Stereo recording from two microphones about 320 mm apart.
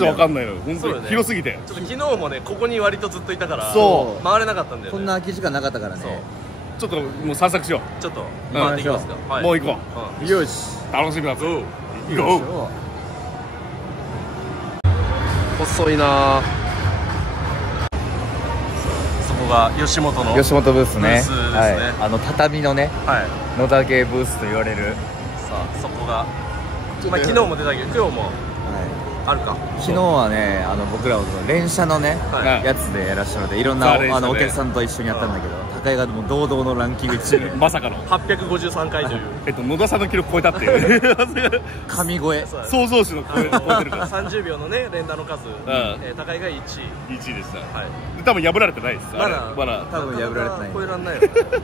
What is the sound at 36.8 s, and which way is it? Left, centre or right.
Speech, centre.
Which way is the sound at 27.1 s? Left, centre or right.
Centre.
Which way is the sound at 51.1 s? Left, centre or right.
Centre.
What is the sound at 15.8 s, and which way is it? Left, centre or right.
A man's voice, centre.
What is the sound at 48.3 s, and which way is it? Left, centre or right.
A man's voice, centre.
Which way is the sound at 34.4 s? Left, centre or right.
Centre.